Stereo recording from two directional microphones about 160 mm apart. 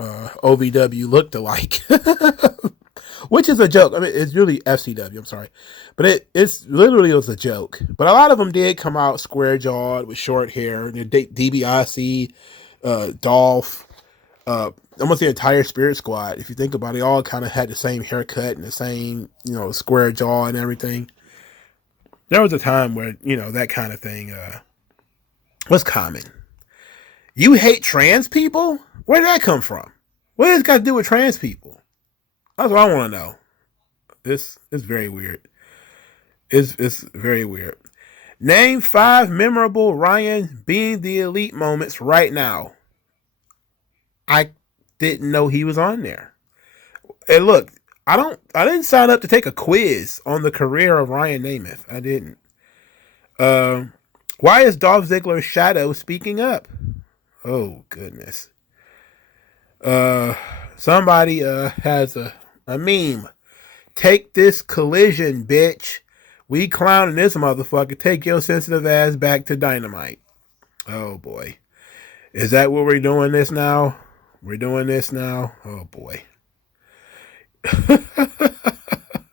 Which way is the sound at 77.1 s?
25° left (ahead or behind).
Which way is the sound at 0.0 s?
40° left (ahead or behind).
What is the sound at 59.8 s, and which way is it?
Speech, 25° left (ahead or behind).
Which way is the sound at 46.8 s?
20° left (ahead or behind).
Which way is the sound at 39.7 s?
25° left (ahead or behind).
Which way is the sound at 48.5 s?
20° left (ahead or behind).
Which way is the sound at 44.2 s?
30° left (ahead or behind).